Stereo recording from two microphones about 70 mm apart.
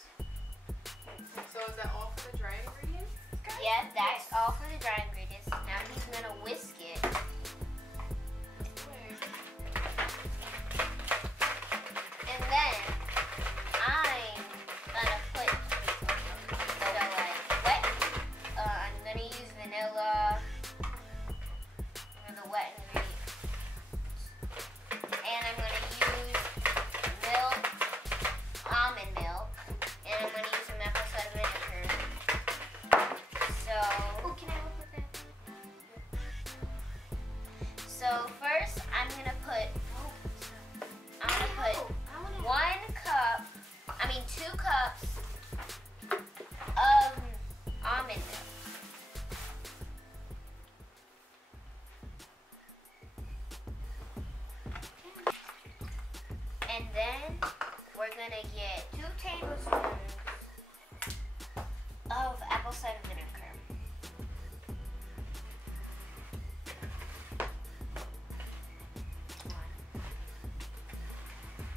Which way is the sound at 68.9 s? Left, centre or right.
Centre.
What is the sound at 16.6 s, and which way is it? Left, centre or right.
Music, centre.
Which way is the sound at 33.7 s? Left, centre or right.
Centre.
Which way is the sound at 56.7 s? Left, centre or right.
Centre.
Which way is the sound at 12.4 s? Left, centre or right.
Centre.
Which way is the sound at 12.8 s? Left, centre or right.
Centre.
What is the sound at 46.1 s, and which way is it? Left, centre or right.
Music, centre.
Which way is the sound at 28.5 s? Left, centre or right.
Centre.